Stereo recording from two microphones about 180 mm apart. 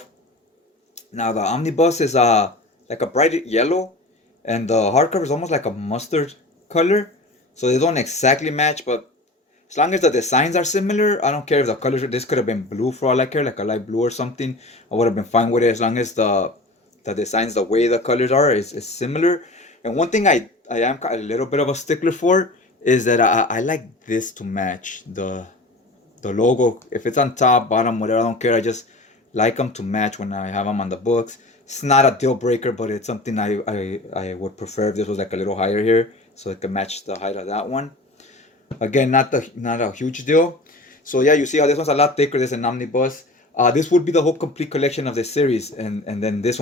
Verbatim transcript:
Now the omnibus is uh, like a bright yellow, and the hardcover is almost like a mustard color. So they don't exactly match, but as long as the designs are similar, I don't care if the colors. This could have been blue for all I care, like a light blue or something. I would have been fine with it as long as the the designs, the way the colors are, is, is similar. And one thing I I am a little bit of a stickler for is that I, I like this to match the the logo. If it's on top, bottom, whatever, I don't care. I just like them to match when I have them on the books. It's not a deal breaker, but it's something I, I, I would prefer if this was like a little higher here, so it can match the height of that one. Again, not the not a huge deal. So yeah, you see how this one's a lot thicker. This is an omnibus. Uh, this would be the whole complete collection of this series, and and then this one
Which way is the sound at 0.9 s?
40° left (ahead or behind).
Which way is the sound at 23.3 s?
45° left (ahead or behind).